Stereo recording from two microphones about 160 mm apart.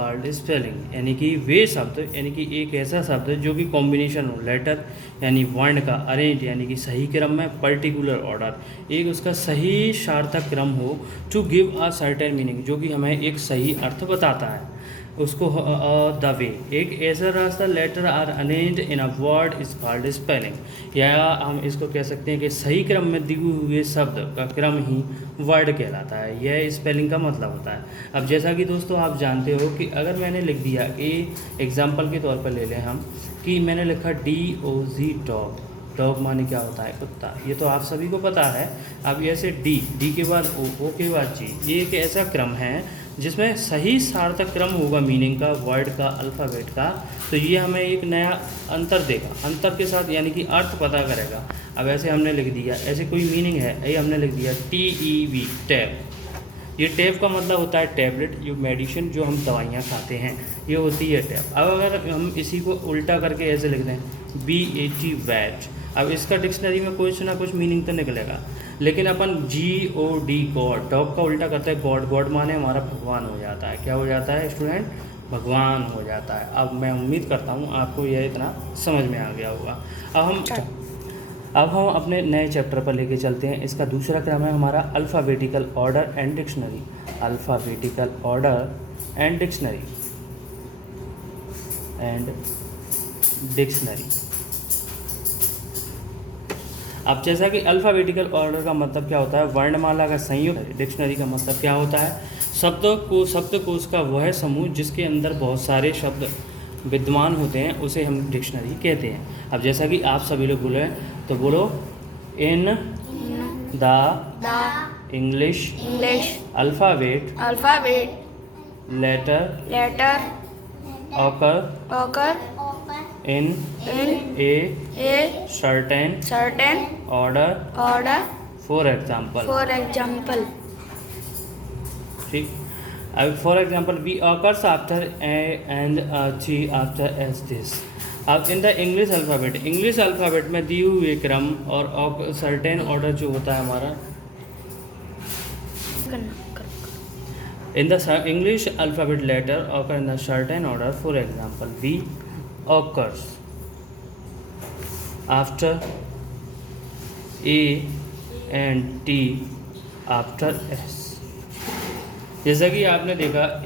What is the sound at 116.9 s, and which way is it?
A man's voice, 50° right (ahead or behind).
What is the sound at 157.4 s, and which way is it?
A man's voice, 60° right (ahead or behind).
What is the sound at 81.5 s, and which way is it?
A man's voice, 50° right (ahead or behind).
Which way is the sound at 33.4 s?
60° right (ahead or behind).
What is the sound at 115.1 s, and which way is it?
A man's voice, 50° right (ahead or behind).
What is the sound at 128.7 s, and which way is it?
Speech, 55° right (ahead or behind).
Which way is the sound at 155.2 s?
55° right (ahead or behind).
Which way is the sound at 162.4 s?
55° right (ahead or behind).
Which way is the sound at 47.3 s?
55° right (ahead or behind).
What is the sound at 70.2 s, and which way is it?
A man's voice, 60° right (ahead or behind).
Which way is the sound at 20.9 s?
35° right (ahead or behind).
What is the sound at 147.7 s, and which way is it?
A man's voice, 50° right (ahead or behind).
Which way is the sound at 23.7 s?
50° right (ahead or behind).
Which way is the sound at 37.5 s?
60° right (ahead or behind).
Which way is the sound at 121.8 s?
5° left (ahead or behind).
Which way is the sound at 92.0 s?
50° right (ahead or behind).